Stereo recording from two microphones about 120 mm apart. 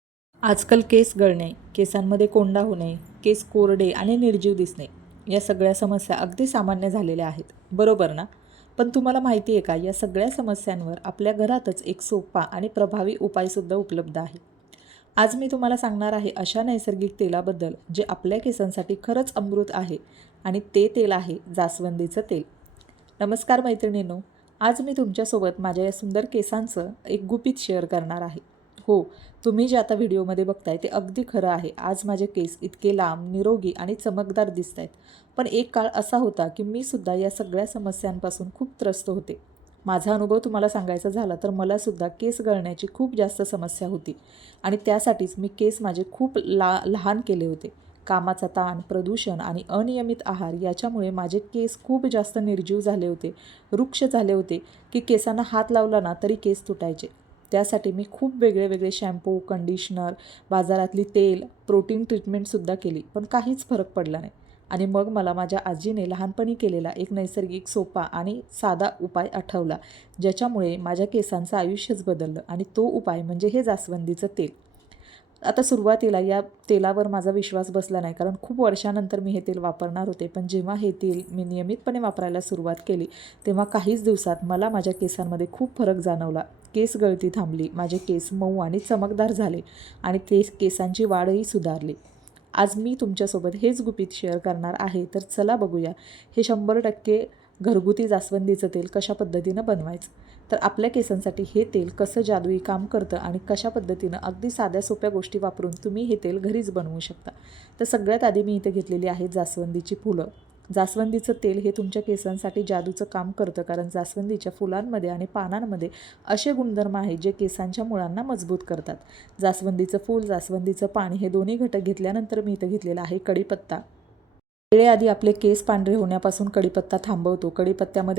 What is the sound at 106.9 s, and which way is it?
Speech, 45° right (ahead or behind).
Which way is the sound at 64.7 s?
45° right (ahead or behind).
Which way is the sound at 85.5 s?
50° right (ahead or behind).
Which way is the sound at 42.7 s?
45° right (ahead or behind).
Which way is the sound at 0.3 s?
90° right.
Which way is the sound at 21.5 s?
50° right (ahead or behind).